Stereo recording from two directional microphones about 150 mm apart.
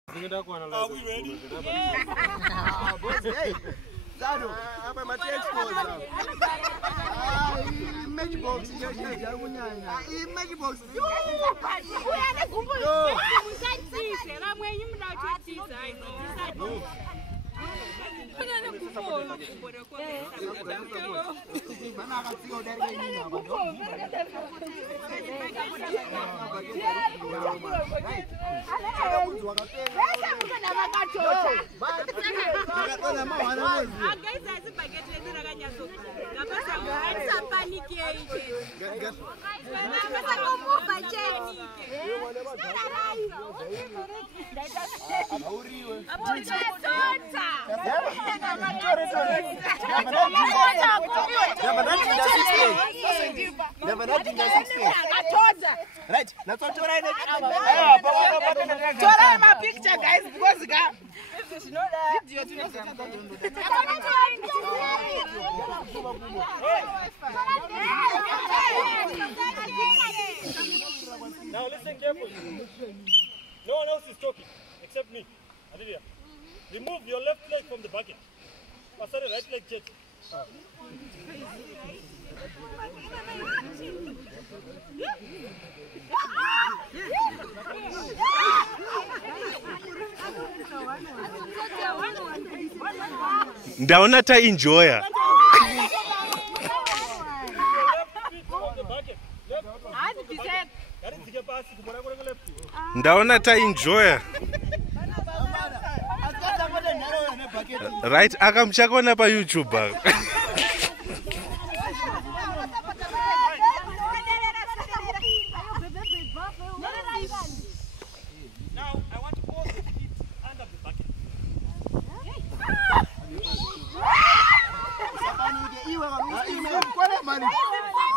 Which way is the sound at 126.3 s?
35° right (ahead or behind).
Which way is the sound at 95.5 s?
15° right (ahead or behind).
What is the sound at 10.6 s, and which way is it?
Speech, 5° right (ahead or behind).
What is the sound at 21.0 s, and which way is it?
A man's voice, 45° right (ahead or behind).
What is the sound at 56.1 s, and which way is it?
Speech, 55° right (ahead or behind).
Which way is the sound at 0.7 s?
45° right (ahead or behind).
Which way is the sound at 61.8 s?
Centre (ahead or behind).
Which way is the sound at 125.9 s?
25° right (ahead or behind).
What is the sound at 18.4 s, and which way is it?
Chatter, 35° right (ahead or behind).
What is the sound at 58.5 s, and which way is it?
Speech, 90° right.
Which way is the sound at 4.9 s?
10° right (ahead or behind).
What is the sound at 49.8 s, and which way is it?
Speech, 10° left (ahead or behind).